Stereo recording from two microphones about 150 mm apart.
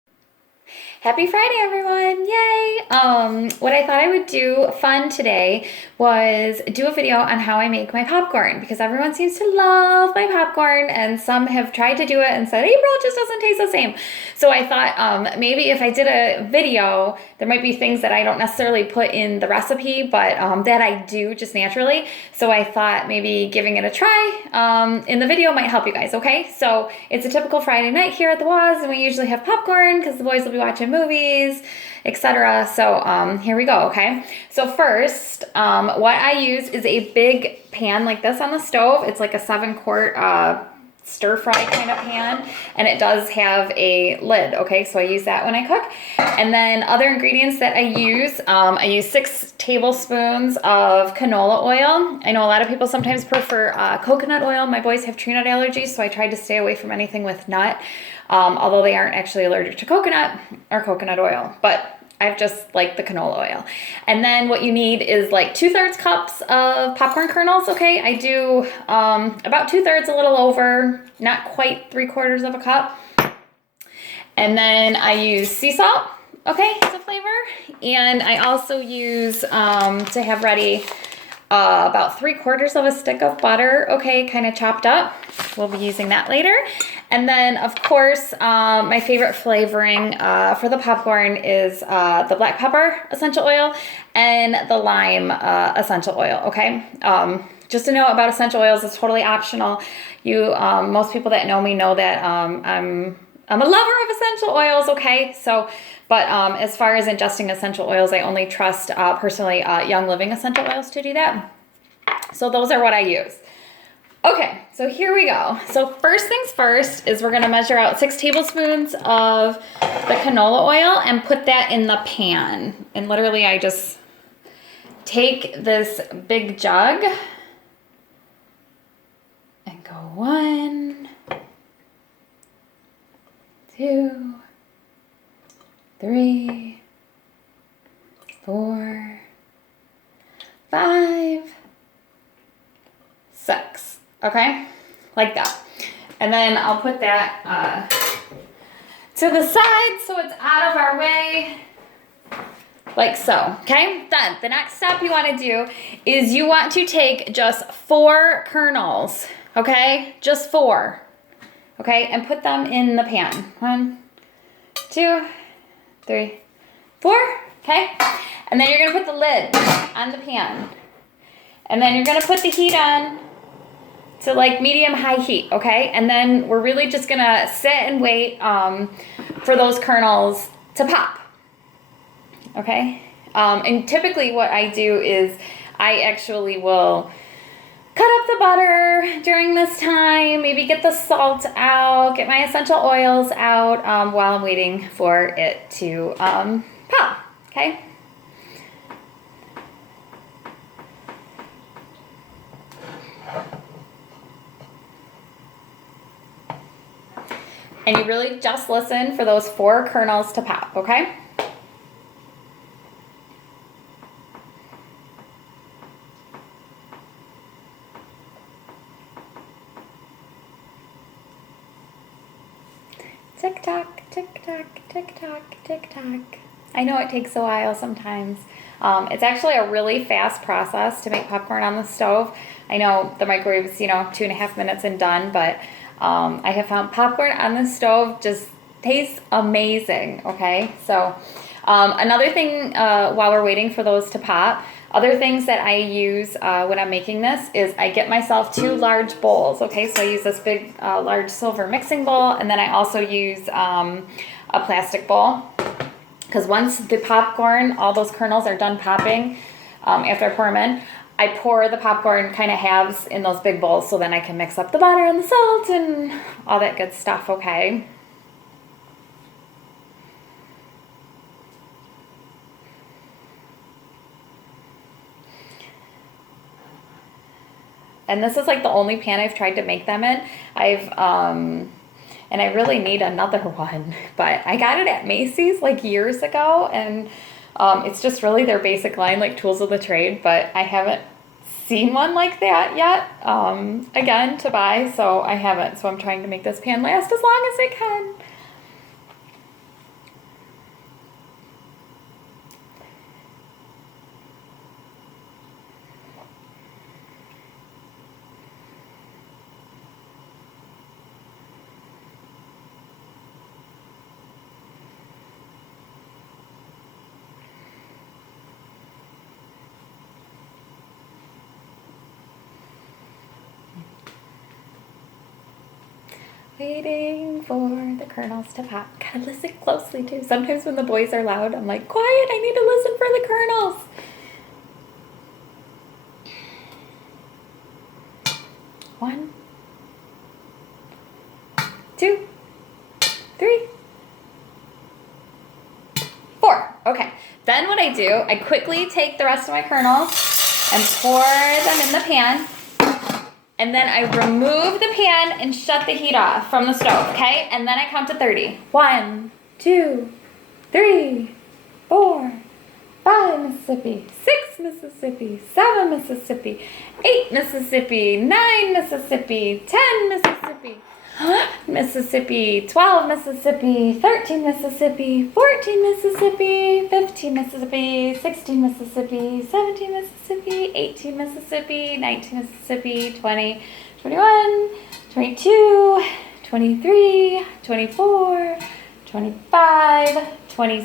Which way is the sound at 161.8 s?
15° left (ahead or behind).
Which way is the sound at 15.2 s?
15° left (ahead or behind).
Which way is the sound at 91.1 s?
15° left (ahead or behind).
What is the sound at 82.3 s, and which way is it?
Speech, 15° left (ahead or behind).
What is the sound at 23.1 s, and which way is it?
A woman's voice, 20° left (ahead or behind).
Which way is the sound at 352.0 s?
15° left (ahead or behind).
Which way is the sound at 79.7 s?
20° left (ahead or behind).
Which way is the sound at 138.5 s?
25° left (ahead or behind).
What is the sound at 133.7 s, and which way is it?
Speech, 20° left (ahead or behind).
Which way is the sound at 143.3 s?
20° left (ahead or behind).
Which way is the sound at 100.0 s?
50° right (ahead or behind).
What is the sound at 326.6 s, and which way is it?
Female singing, 15° left (ahead or behind).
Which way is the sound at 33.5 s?
45° right (ahead or behind).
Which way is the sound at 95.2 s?
45° right (ahead or behind).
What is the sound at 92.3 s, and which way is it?
Speech, 20° left (ahead or behind).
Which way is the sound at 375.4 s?
10° left (ahead or behind).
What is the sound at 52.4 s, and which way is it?
A woman's voice, 25° left (ahead or behind).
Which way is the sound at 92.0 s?
20° left (ahead or behind).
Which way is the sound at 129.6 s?
25° left (ahead or behind).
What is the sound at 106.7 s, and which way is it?
A woman's voice, 45° right (ahead or behind).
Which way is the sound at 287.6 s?
10° left (ahead or behind).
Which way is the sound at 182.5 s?
10° left (ahead or behind).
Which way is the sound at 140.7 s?
20° left (ahead or behind).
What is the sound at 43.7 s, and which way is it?
A woman's voice, 15° left (ahead or behind).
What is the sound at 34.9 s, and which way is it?
A woman's voice, 15° left (ahead or behind).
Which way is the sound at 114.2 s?
15° left (ahead or behind).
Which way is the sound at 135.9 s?
20° left (ahead or behind).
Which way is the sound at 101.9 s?
45° right (ahead or behind).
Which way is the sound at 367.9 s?
15° left (ahead or behind).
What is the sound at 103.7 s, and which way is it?
Speech, 15° left (ahead or behind).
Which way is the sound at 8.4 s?
15° left (ahead or behind).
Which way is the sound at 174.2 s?
10° left (ahead or behind).